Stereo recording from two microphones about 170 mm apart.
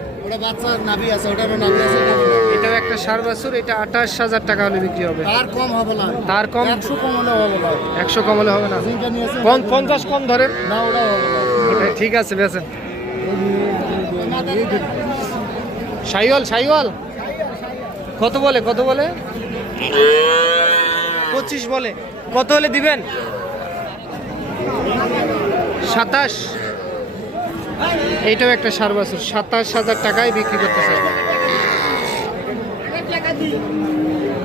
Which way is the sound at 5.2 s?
80° left.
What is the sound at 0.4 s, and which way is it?
Speech, 90° left.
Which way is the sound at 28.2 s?
Centre (ahead or behind).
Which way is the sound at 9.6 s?
35° left (ahead or behind).